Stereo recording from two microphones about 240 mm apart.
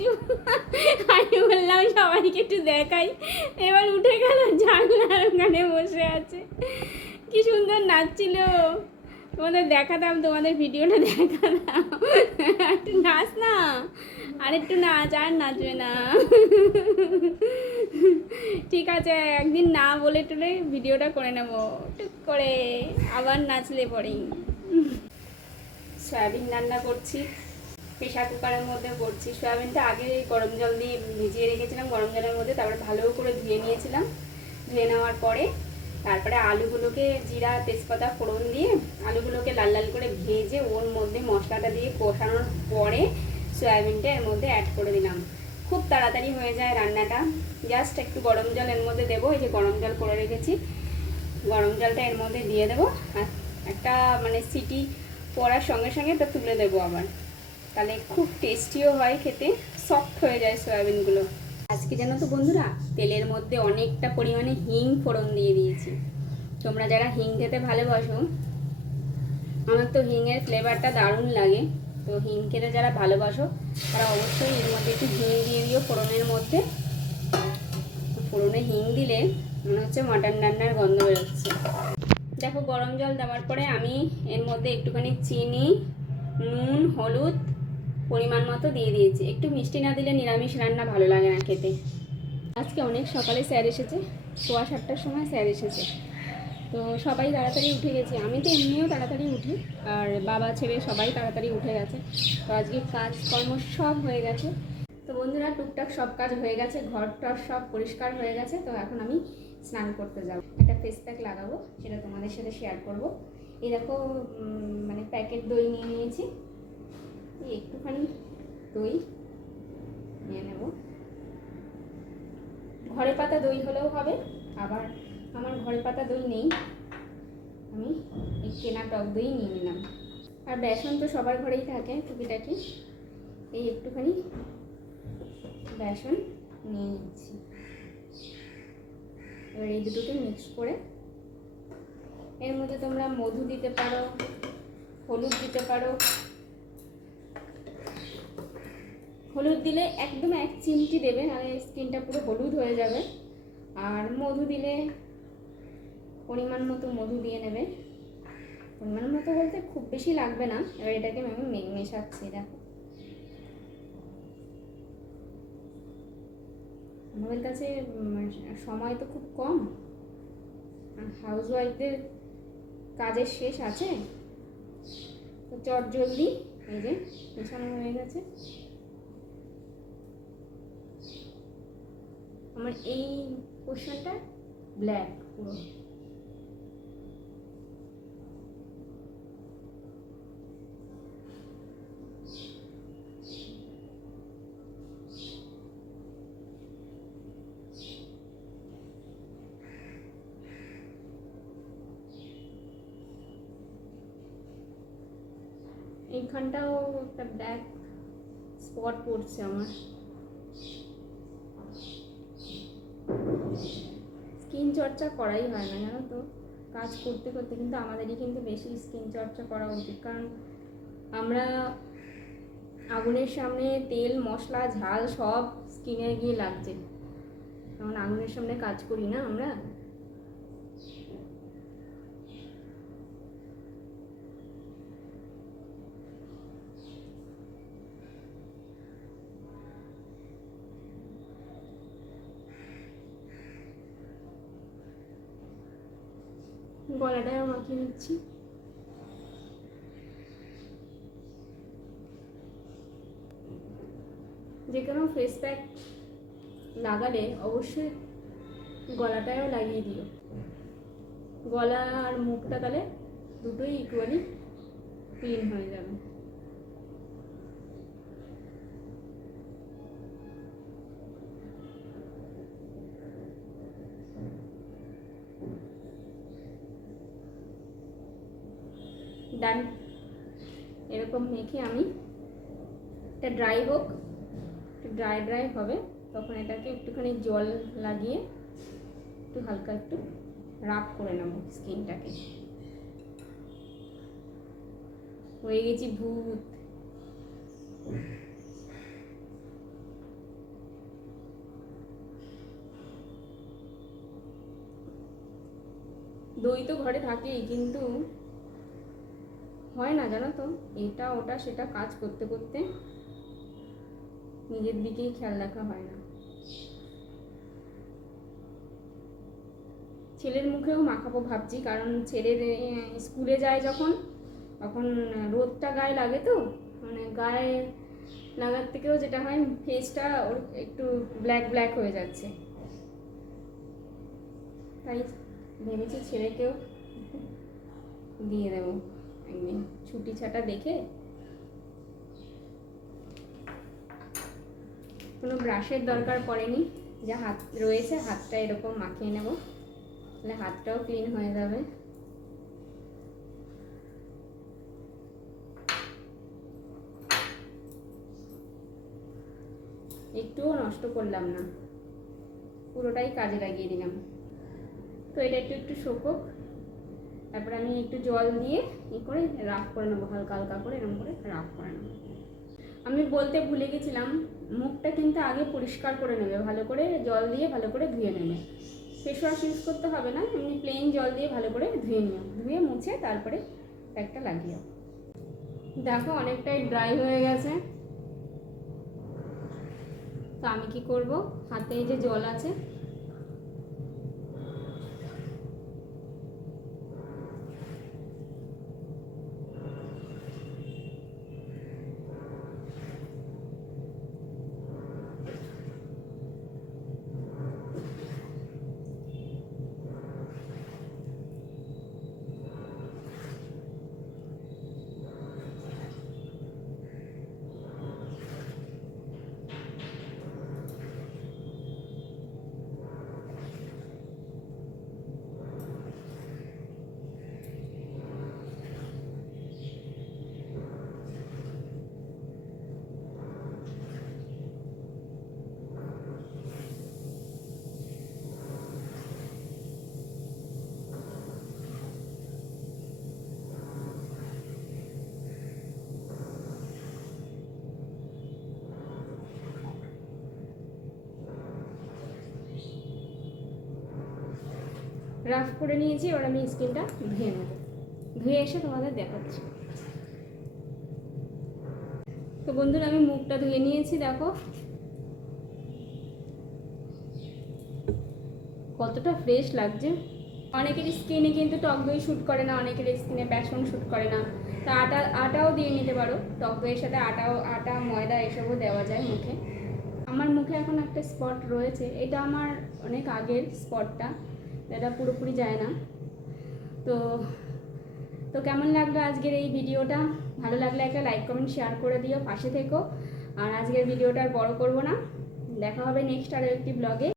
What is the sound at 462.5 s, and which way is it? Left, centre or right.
A woman's voice, centre.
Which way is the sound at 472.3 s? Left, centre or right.
Centre.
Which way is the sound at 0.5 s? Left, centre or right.
Left.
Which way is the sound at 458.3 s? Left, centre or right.
Centre.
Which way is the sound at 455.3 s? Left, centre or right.
Left.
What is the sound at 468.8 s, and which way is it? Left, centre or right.
A woman's voice, centre.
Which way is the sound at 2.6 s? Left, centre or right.
Left.